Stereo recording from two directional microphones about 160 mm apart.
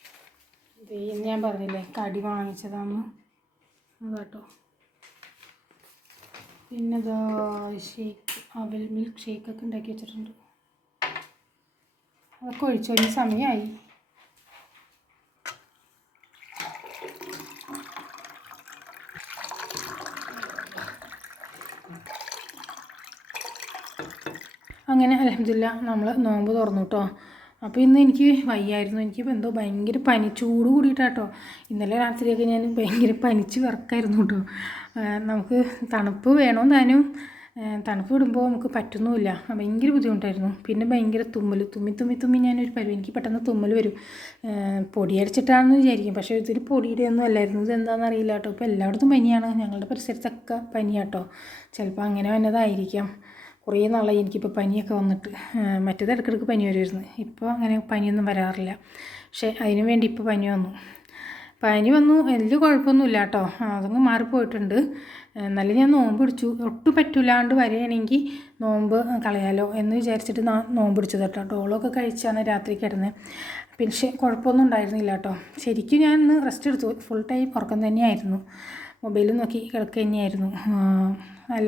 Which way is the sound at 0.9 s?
10° right (ahead or behind).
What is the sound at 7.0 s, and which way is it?
A woman's voice, 15° right (ahead or behind).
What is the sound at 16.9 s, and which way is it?
Toilet flush, 5° right (ahead or behind).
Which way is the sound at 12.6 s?
20° right (ahead or behind).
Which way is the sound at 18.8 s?
10° right (ahead or behind).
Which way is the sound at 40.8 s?
5° left (ahead or behind).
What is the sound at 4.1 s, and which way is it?
A woman's voice, 5° right (ahead or behind).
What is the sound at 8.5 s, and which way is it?
Speech, centre (ahead or behind).